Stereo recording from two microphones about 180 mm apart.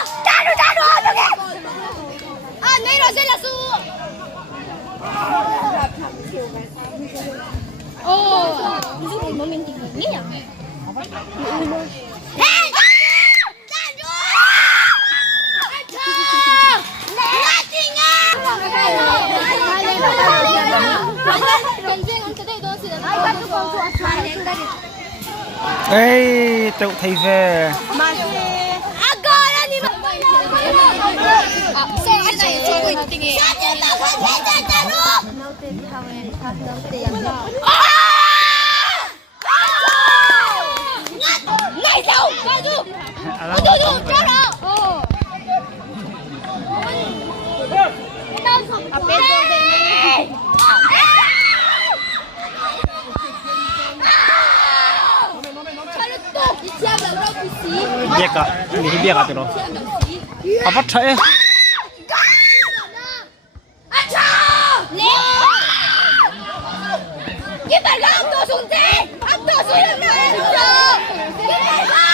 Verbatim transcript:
टाढो टाढो लगे आ नहीं रोजे लसु ओ ini momen tinggi ya apa hey टाढो Ê, tụi thầy về. Mà à哥đó đi mà. À, xe cái này cho mình tình nghĩa. Sao chứ tao phải về ra ra luôn. Nấu tiền thì không em phát nấu tiền đó. Này đâu, ra du. Du du, cho đâu. Tao không. À bên tôi về. biết cả, mình biết cả tụi nó. À bắt chạy. Cái bạn gắng tôi xuống thế, anh tôi xuống này.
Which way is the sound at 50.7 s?
50° left (ahead or behind).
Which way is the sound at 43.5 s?
35° left (ahead or behind).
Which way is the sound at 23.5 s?
15° right (ahead or behind).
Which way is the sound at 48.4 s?
50° left (ahead or behind).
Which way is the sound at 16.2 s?
Centre (ahead or behind).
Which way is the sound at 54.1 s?
55° left (ahead or behind).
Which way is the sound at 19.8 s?
15° right (ahead or behind).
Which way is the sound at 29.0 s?
10° left (ahead or behind).